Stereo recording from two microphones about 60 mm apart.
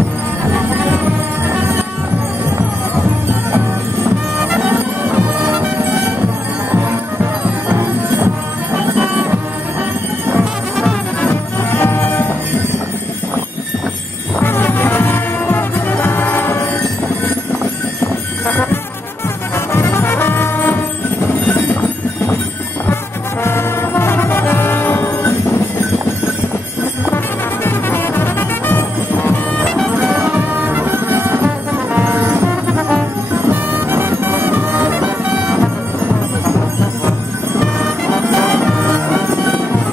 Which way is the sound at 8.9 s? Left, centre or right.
Right.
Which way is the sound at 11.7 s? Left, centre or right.
Left.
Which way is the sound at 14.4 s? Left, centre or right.
Left.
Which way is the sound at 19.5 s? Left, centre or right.
Left.